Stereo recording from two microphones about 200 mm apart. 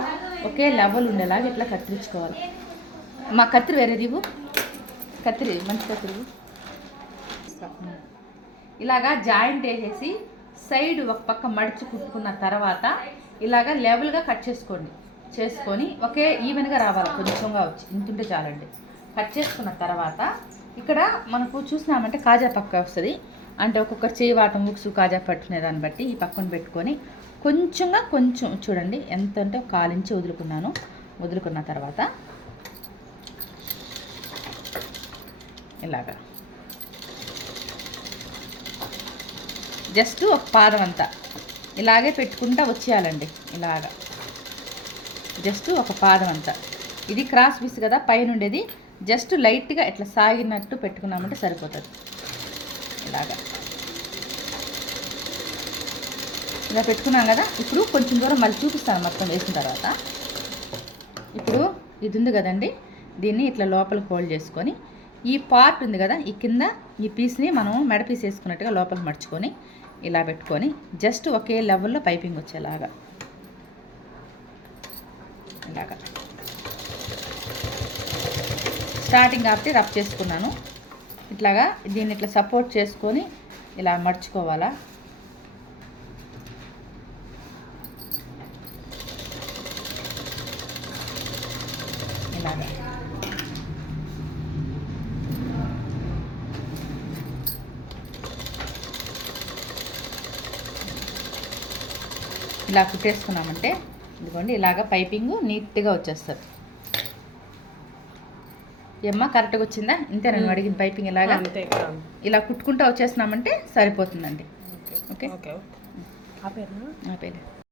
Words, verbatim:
ఒకే level ఉండేలాగా ఇట్లా కత్తిరించుకోవాలి. మా కత్తిరి వేరేది ఇవ్వు, కత్తిరి మంచి కత్తిరి ఇలాగా జాయింట్ వేసేసి సైడ్ ఒక పక్క మడిచి కుట్టుకున్న తర్వాత ఇలాగా లెవెల్గా కట్ చేసుకోండి. చేసుకొని ఒకే ఈవెన్గా రావాలి, కొంచెంగా వచ్చి ఇంతుంటే చాలండి. కట్ చేసుకున్న తర్వాత ఇక్కడ మనకు చూసినామంటే కాజా పక్క వస్తుంది, అంటే ఒక్కొక్కరు చేయి వాటం ముక్సు కాజా పట్టుకునే దాన్ని బట్టి ఈ పక్కన పెట్టుకొని కొంచెంగా కొంచెం చూడండి ఎంత అంటే కాలించి వదులుకున్నాను. వదులుకున్న తర్వాత ఇలాగా జస్ట్ ఒక పాదం అంతా ఇలాగే పెట్టుకుంటా వచ్చేయాలండి. ఇలాగా జస్ట్ ఒక పాదం అంతా. ఇది క్రాస్ పీస్ కదా పైన ఉండేది, జస్ట్ లైట్గా ఇట్లా సాగినట్టు పెట్టుకున్నామంటే సరిపోతుంది. ఇలాగా ఇలా పెట్టుకున్నాం కదా. ఇప్పుడు కొంచెం దూరం మళ్ళీ చూపిస్తాను మొత్తం వేసిన తర్వాత. ఇప్పుడు ఇది ఉంది కదండి, దీన్ని ఇట్లా లోపలికి హోల్డ్ చేసుకొని ఈ పార్ట్ ఉంది కదా ఈ కింద ఈ పీస్ని మనం మెడ పీస్ వేసుకున్నట్టుగా లోపలికి మర్చుకొని ఇలా పెట్టుకొని జస్ట్ ఒకే లెవెల్లో పైపింగ్ వచ్చేలాగా ఇలాగా స్టార్టింగ్ కాబట్టి రఫ్ చేసుకున్నాను. ఇట్లాగా దీన్ని ఇట్లా సపోర్ట్ చేసుకొని ఇలా మర్చుకోవాలా. ఇలాగా ఇలా కుట్టేసుకున్నామంటే ఇదిగోండి ఇలాగ పైపింగ్ నీట్గా వచ్చేస్తుంది. ఏమ్మా కరెక్ట్గా వచ్చిందా? ఇంతే నేను అడిగిన పైపింగ్ ఇలాగా ఇలా కుట్టుకుంటూ వచ్చేసినామంటే సరిపోతుందండి. ఓకే ఓకే ఆ పేరు నా పేరు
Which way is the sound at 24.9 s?
40° left (ahead or behind).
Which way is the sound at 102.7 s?
40° left (ahead or behind).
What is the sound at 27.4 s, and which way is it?
A woman's voice, 35° left (ahead or behind).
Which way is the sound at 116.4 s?
Centre (ahead or behind).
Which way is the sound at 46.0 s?
30° left (ahead or behind).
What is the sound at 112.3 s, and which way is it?
A woman's voice, 50° left (ahead or behind).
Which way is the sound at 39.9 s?
35° left (ahead or behind).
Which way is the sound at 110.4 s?
50° left (ahead or behind).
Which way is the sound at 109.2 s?
25° left (ahead or behind).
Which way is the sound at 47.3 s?
25° left (ahead or behind).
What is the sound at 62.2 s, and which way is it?
A woman's voice, 35° left (ahead or behind).